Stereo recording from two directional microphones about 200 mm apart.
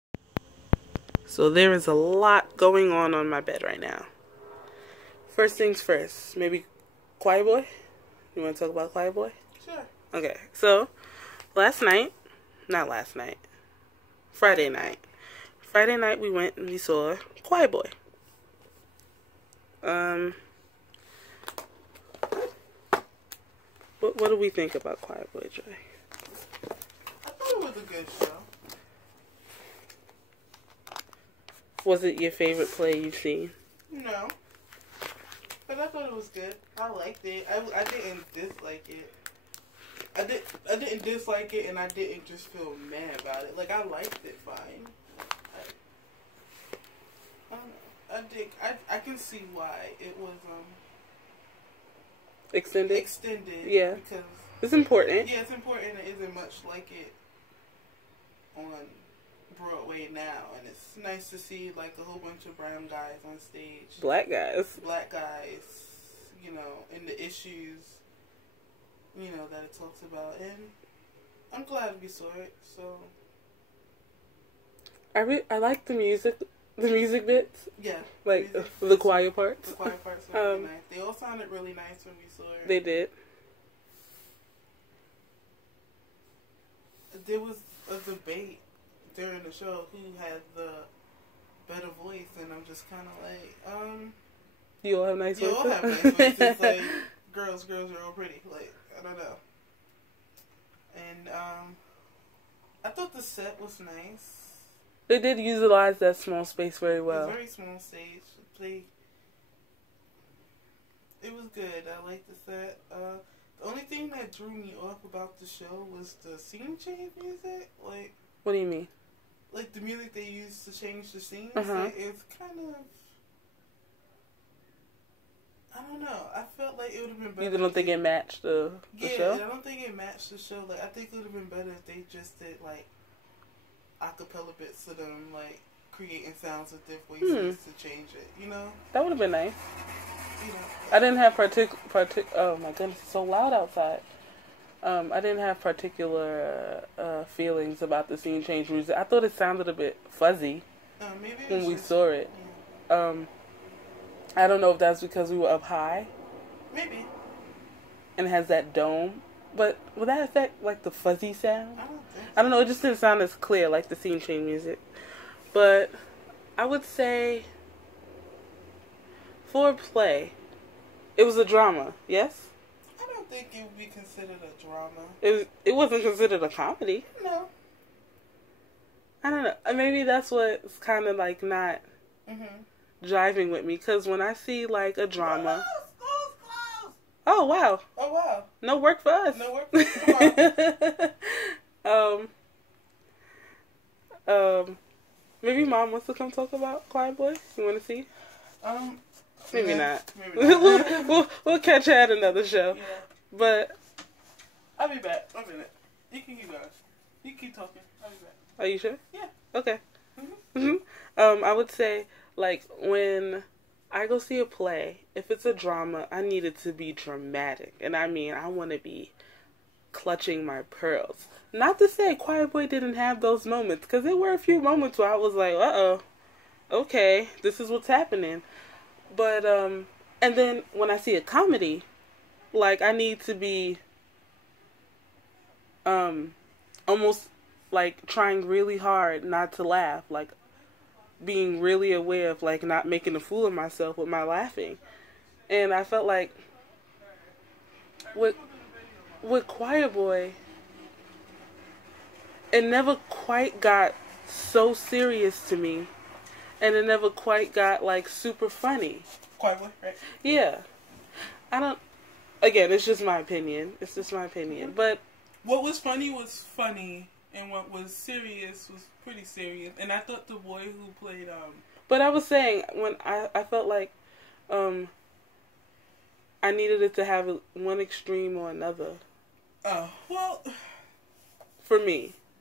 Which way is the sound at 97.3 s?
35° right (ahead or behind).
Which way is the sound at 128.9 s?
35° right (ahead or behind).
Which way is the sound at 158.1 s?
15° right (ahead or behind).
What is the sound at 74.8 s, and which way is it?
Speech, 15° right (ahead or behind).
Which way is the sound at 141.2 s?
15° right (ahead or behind).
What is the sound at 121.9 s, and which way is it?
Speech, 35° right (ahead or behind).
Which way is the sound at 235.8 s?
10° right (ahead or behind).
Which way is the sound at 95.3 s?
35° right (ahead or behind).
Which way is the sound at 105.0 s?
10° right (ahead or behind).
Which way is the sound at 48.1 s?
35° right (ahead or behind).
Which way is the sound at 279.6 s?
40° right (ahead or behind).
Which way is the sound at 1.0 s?
Centre (ahead or behind).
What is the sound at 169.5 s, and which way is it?
Speech, centre (ahead or behind).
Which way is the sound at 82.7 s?
10° right (ahead or behind).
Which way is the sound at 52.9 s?
35° right (ahead or behind).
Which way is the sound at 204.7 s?
5° right (ahead or behind).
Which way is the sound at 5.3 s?
10° right (ahead or behind).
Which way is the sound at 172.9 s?
40° right (ahead or behind).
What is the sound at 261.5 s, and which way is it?
Speech, 5° right (ahead or behind).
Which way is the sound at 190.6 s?
5° right (ahead or behind).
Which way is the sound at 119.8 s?
35° right (ahead or behind).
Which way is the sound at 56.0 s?
35° right (ahead or behind).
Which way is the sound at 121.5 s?
15° right (ahead or behind).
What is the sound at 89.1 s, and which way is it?
A man's voice, 35° right (ahead or behind).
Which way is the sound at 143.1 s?
30° right (ahead or behind).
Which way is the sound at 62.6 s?
35° right (ahead or behind).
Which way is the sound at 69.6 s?
35° right (ahead or behind).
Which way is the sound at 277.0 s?
10° right (ahead or behind).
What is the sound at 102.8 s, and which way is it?
Speech, 35° right (ahead or behind).